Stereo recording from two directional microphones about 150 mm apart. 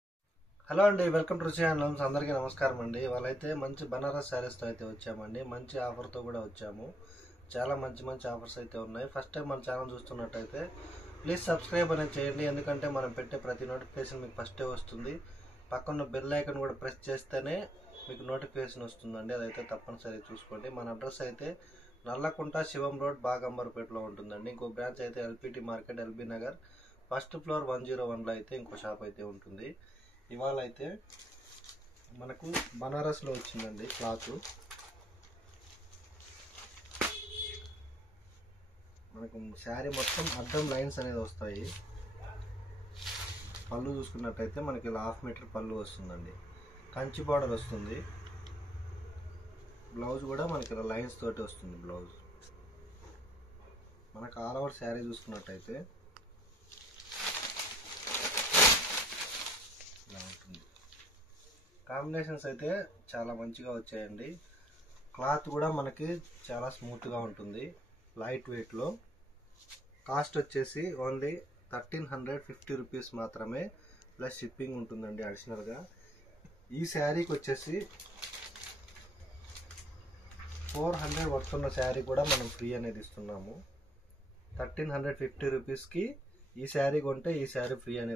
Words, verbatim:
Hello అండి, welcome to రుచి handlooms. అందరికీ నమస్కారం అండి. వాళ్ళైతే మంచి బనారస్ శారీస్తో అయితే వచ్చామండి. మంచి ఆఫర్తో కూడా వచ్చాము. చాలా మంచి మంచి ఆఫర్స్ అయితే ఉన్నాయి. ఫస్ట్ టైం మన ఛానల్ చూస్తున్నట్టయితే ప్లీజ్ సబ్స్క్రైబ్ అనేది చేయండి, ఎందుకంటే మనం పెట్టే ప్రతి నోటిఫికేషన్ మీకు ఫస్టే వస్తుంది. పక్కన బెల్ ఐకాన్ కూడా ప్రెస్ చేస్తేనే మీకు నోటిఫికేషన్ వస్తుందండి. అదైతే తప్పనిసరిగా చూసుకోండి. మన అడ్రస్ అయితే నల్లకుంట శివం రోడ్ బాగంబర్పేటలో ఉంటుందండి. ఇంకో బ్రాంచ్ అయితే LPT market LB Nagar first floor one zero వన్లో అయితే ఇంకో షాప్ అయితే ఉంటుంది. ఇవాళ అయితే మనకు బనారస్లో వచ్చిందండి క్లాత్. మనకు శారీ మొత్తం అద్దం లైన్స్ అనేది వస్తాయి. పళ్ళు చూసుకున్నట్టయితే మనకి ఇలా హాఫ్ మీటర్ పళ్ళు వస్తుందండి. కంచి బార్డర్ వస్తుంది. బ్లౌజ్ కూడా మనకి ఇలా లైన్స్ తోటి వస్తుంది. బ్లౌజ్ మనకు ఆల్ ఓవర్ శారీ చూసుకున్నట్టయితే కాంబినేషన్స్ అయితే చాలా మంచిగా వచ్చాయండి. క్లాత్ కూడా మనకి చాలా స్మూత్గా ఉంటుంది, లైట్ వెయిట్లో. కాస్ట్ వచ్చేసి only thirteen hundred fifty rupees మాత్రమే, ప్లస్ షిప్పింగ్ ఉంటుందండి అడిషనల్గా. ఈ శారీకి వచ్చేసి ఫోర్ హండ్రెడ్ వస్తున్న శారీ కూడా మనం ఫ్రీ అనేది ఇస్తున్నాము. థర్టీన్ హండ్రెడ్ ఫిఫ్టీ రూపీస్కి ఈ శారీ కొంటే ఈ శారీ ఫ్రీ అనేది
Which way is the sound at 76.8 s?
20° left (ahead or behind).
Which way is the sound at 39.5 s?
10° left (ahead or behind).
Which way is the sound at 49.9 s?
10° left (ahead or behind).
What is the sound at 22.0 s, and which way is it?
Speech, 10° left (ahead or behind).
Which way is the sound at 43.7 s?
10° left (ahead or behind).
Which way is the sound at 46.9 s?
10° left (ahead or behind).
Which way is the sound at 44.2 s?
10° left (ahead or behind).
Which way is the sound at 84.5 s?
5° left (ahead or behind).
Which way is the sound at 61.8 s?
10° left (ahead or behind).